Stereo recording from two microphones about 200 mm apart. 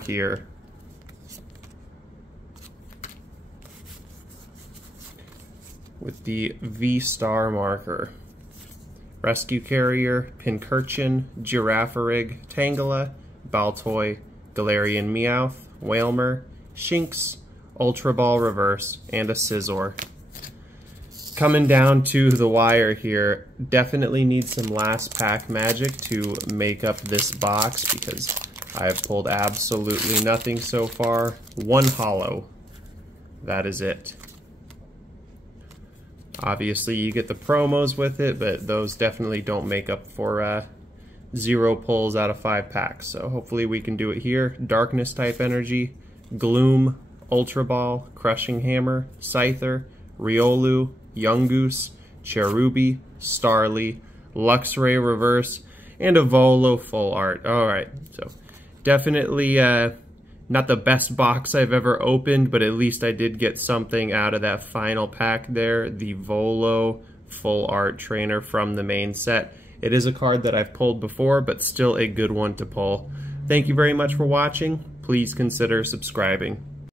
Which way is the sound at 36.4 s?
10° right (ahead or behind).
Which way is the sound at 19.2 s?
15° right (ahead or behind).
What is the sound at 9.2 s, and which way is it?
Speech, 10° right (ahead or behind).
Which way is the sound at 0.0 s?
15° right (ahead or behind).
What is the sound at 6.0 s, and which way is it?
Speech, 10° right (ahead or behind).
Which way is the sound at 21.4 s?
10° right (ahead or behind).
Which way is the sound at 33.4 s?
10° right (ahead or behind).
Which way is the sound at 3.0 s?
35° left (ahead or behind).